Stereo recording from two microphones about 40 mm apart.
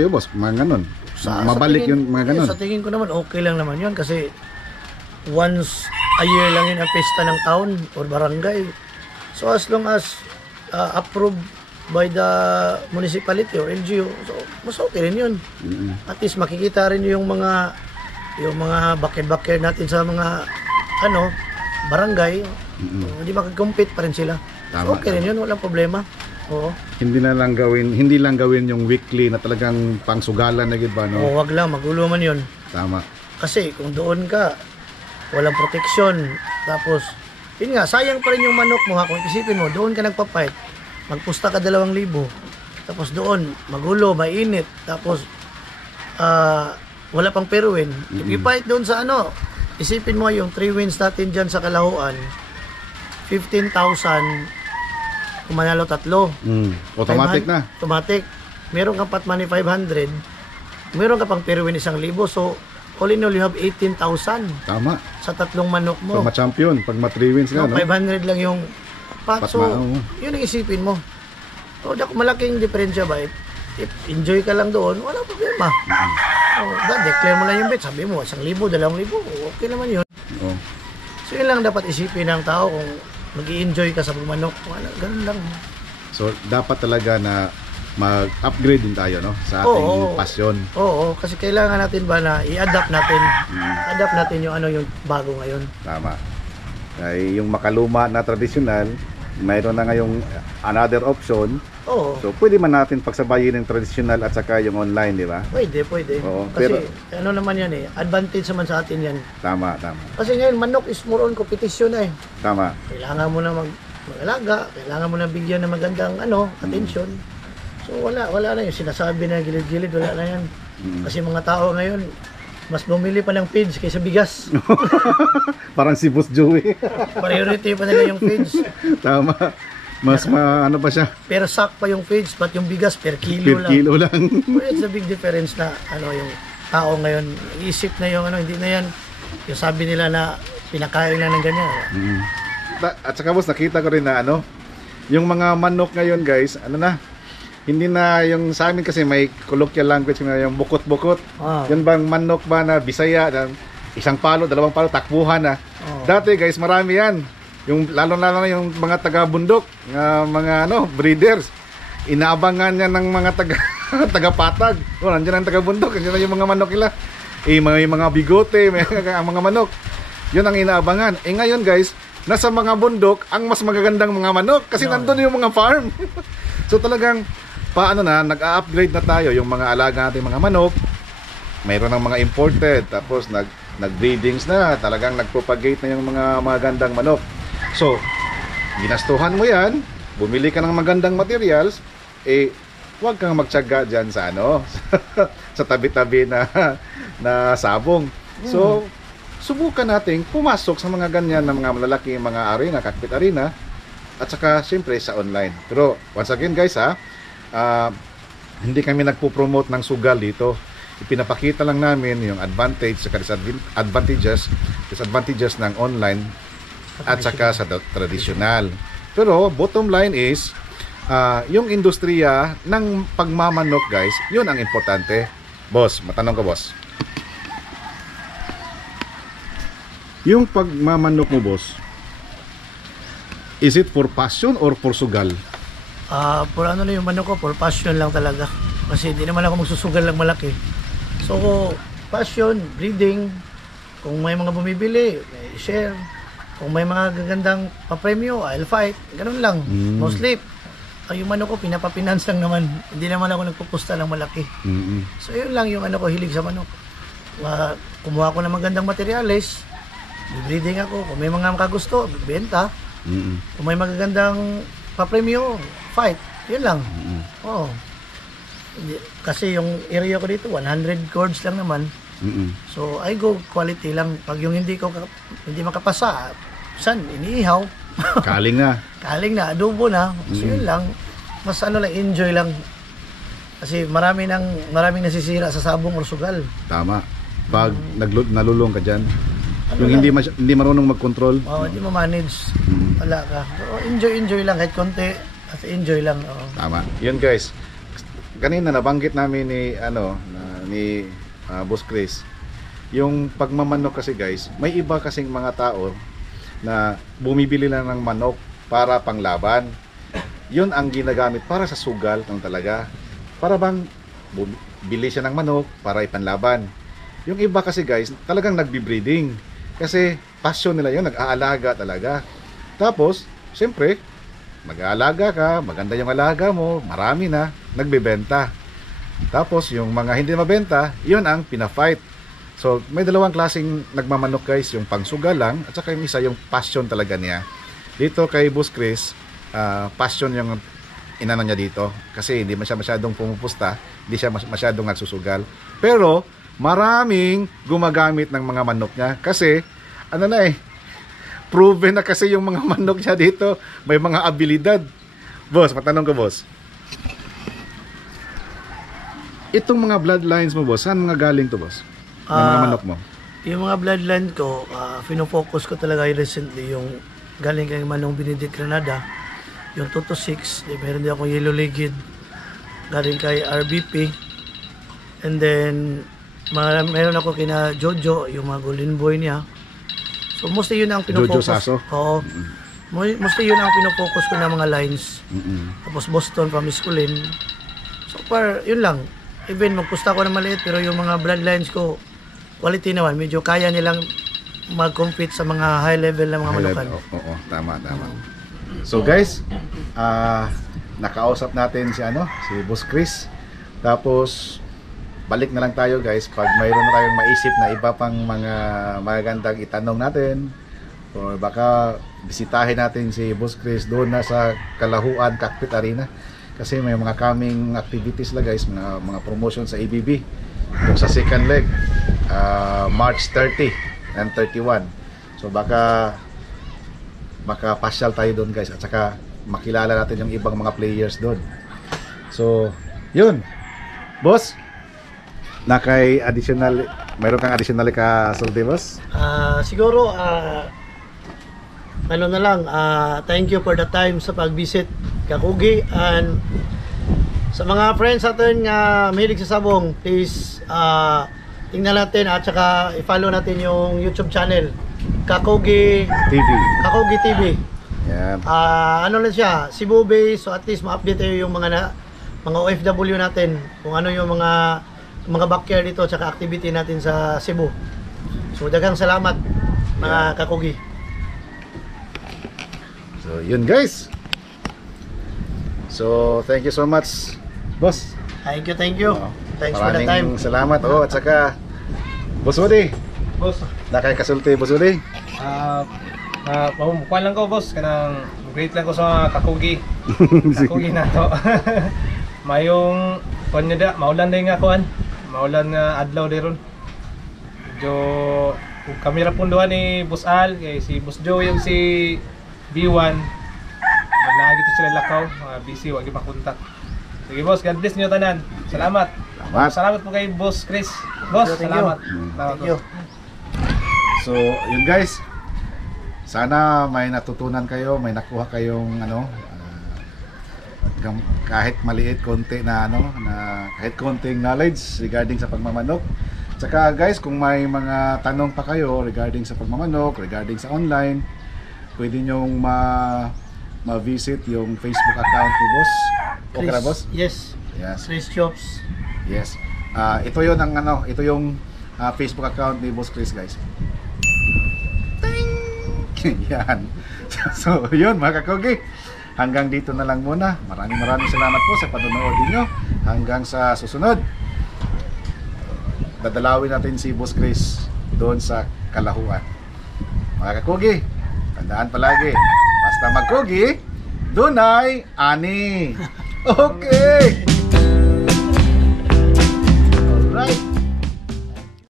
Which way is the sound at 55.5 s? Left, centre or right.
Right.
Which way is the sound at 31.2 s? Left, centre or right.
Right.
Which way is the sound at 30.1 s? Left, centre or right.
Right.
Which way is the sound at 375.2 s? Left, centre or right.
Right.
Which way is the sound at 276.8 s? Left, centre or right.
Right.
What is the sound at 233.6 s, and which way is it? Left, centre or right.
Speech, right.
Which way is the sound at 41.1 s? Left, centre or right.
Right.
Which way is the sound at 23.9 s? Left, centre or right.
Right.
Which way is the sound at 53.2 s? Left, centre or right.
Right.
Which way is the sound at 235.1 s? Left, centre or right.
Centre.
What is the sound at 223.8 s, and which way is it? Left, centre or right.
Chicken, right.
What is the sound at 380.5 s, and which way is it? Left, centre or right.
Speech, right.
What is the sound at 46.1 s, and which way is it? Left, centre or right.
Speech, right.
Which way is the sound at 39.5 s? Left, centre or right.
Right.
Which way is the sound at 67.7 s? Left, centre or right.
Right.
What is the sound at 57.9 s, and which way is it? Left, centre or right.
Speech, right.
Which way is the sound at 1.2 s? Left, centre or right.
Right.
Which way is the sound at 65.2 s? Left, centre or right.
Right.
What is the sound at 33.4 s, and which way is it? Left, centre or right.
Crowing, right.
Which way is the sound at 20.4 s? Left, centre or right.
Right.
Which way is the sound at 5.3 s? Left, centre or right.
Right.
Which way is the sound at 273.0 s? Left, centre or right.
Right.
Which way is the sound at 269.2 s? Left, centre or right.
Right.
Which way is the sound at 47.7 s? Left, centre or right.
Right.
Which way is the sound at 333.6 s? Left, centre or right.
Right.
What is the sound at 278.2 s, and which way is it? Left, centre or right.
Speech, right.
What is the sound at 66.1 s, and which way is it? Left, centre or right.
Speech, right.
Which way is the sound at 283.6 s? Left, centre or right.
Right.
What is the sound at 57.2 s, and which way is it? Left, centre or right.
Speech, right.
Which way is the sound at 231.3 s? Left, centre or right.
Right.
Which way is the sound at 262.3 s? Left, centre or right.
Right.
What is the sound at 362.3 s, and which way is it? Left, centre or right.
Speech, right.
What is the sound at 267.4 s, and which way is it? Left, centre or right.
Frying, right.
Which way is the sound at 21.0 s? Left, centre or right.
Right.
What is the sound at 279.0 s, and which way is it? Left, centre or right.
Speech, right.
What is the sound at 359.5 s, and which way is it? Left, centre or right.
Speech, right.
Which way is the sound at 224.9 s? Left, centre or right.
Right.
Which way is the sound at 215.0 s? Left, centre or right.
Right.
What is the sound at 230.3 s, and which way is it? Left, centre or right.
Speech, right.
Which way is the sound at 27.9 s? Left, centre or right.
Right.